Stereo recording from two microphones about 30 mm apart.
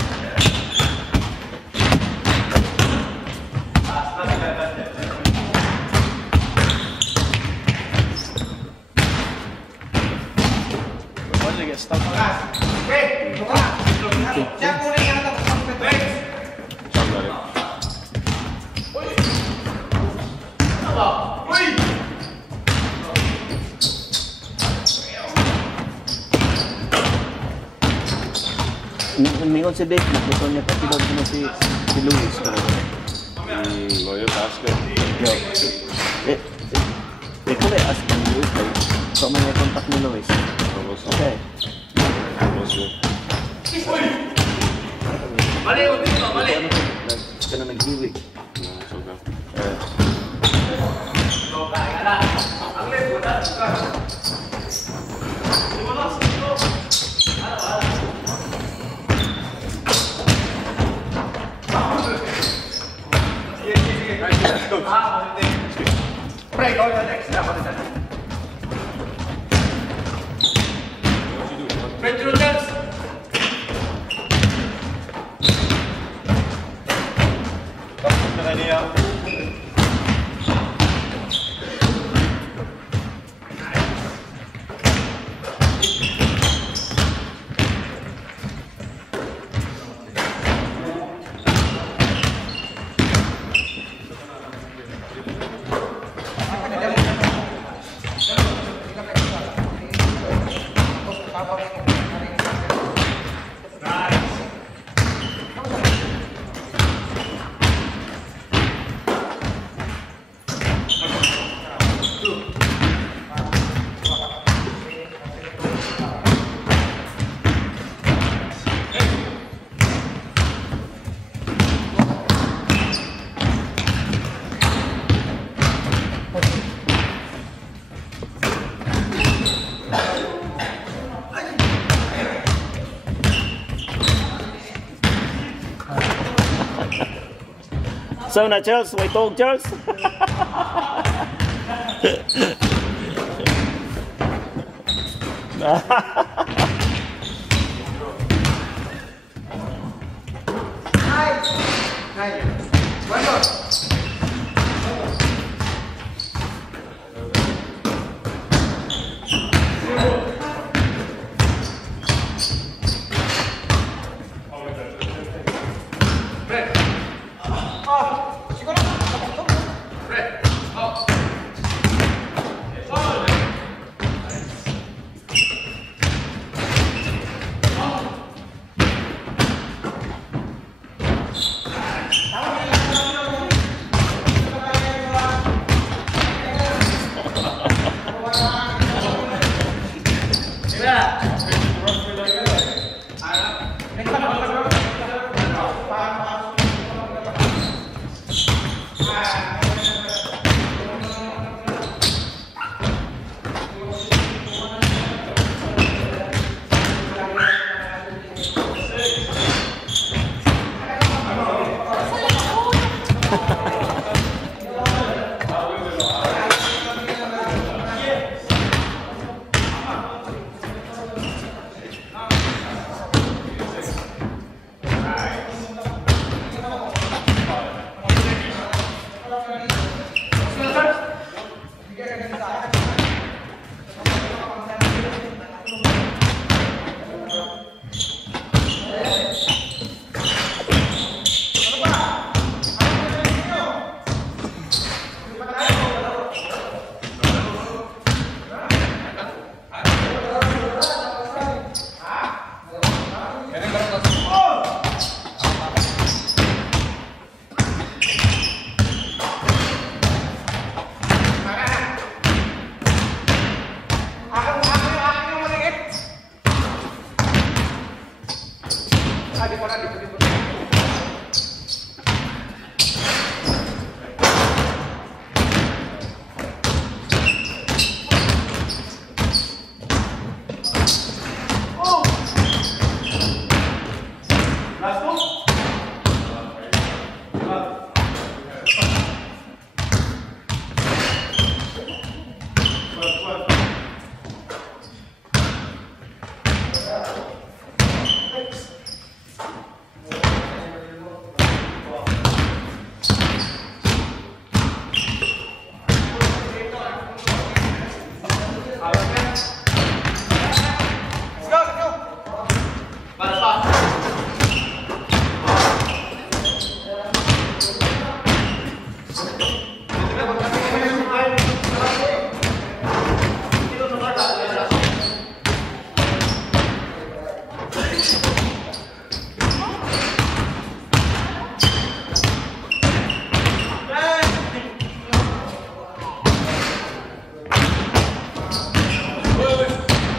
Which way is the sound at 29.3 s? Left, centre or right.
Centre.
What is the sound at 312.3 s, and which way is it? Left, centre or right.
Basketball bounce, centre.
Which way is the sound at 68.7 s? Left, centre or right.
Centre.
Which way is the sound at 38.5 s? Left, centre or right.
Centre.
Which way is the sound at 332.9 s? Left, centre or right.
Centre.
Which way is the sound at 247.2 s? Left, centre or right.
Centre.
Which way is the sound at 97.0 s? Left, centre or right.
Centre.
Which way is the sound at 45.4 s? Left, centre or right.
Centre.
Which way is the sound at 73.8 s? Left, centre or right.
Centre.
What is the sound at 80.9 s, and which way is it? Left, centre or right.
Basketball bounce, centre.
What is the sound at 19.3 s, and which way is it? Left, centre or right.
Basketball bounce, centre.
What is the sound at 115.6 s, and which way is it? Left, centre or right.
Thump, centre.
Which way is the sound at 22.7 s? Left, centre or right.
Centre.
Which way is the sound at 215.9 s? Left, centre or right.
Centre.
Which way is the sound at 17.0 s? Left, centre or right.
Centre.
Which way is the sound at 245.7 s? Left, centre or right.
Centre.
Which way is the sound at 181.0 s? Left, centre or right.
Centre.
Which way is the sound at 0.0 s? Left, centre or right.
Centre.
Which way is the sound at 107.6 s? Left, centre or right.
Centre.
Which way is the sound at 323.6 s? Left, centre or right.
Centre.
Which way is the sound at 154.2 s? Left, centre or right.
Centre.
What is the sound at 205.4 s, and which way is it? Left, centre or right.
Music, centre.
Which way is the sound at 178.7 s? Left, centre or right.
Centre.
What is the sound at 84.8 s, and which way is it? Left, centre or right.
Thump, centre.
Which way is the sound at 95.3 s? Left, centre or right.
Centre.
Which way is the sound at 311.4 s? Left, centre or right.
Centre.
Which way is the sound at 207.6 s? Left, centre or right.
Centre.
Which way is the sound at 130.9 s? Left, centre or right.
Centre.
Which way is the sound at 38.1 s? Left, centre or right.
Centre.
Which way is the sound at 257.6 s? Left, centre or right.
Right.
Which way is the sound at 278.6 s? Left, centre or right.
Centre.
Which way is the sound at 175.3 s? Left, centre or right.
Centre.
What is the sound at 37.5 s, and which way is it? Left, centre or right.
Speech, centre.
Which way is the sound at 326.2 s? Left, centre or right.
Centre.